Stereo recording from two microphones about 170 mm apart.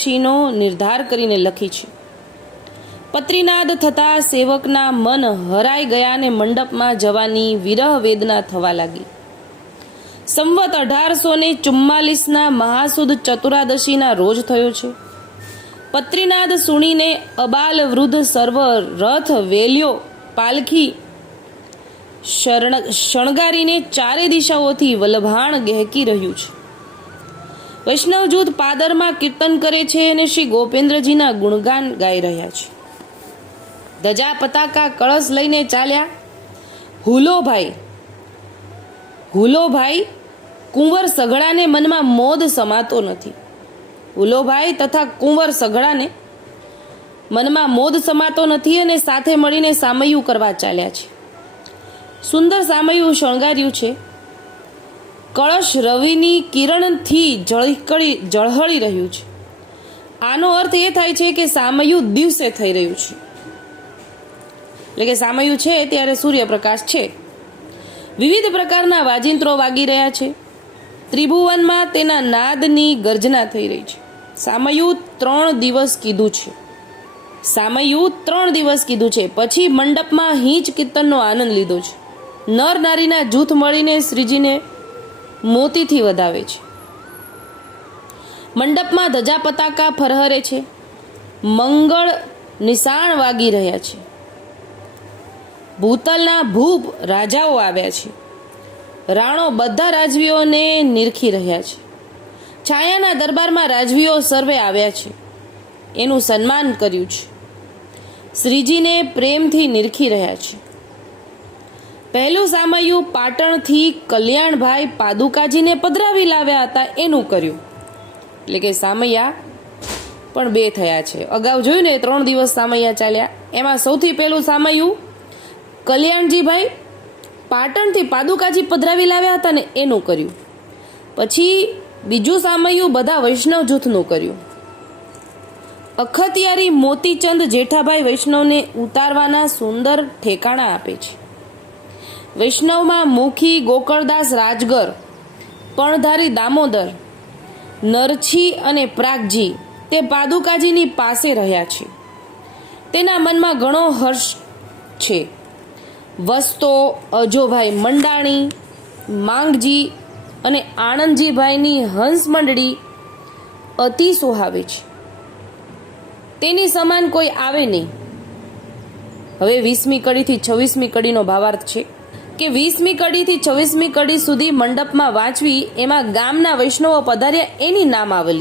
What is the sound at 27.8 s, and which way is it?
Speech, 35° left (ahead or behind).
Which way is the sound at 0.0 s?
35° left (ahead or behind).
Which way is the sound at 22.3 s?
35° left (ahead or behind).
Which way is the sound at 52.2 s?
30° left (ahead or behind).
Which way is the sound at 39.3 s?
30° left (ahead or behind).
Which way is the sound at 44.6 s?
30° left (ahead or behind).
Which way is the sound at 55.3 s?
35° left (ahead or behind).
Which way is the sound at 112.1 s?
35° left (ahead or behind).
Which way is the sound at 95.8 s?
30° left (ahead or behind).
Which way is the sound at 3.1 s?
35° left (ahead or behind).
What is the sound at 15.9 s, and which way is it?
A woman's voice, 35° left (ahead or behind).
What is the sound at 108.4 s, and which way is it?
Speech, 30° left (ahead or behind).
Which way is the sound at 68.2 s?
35° left (ahead or behind).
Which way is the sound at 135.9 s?
30° left (ahead or behind).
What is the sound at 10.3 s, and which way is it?
A woman's voice, 35° left (ahead or behind).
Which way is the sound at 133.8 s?
30° left (ahead or behind).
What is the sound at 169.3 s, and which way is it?
A woman's voice, 25° left (ahead or behind).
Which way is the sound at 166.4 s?
25° left (ahead or behind).